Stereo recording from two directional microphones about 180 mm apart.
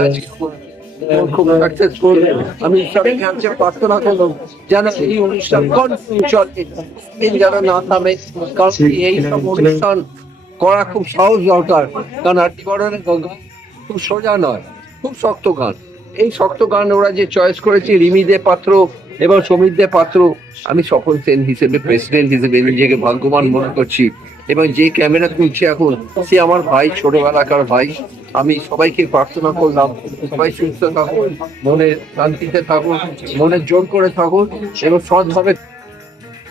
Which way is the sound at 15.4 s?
10° right (ahead or behind).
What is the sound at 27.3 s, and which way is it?
A man's voice, 45° right (ahead or behind).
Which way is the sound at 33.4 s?
20° right (ahead or behind).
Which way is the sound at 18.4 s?
10° right (ahead or behind).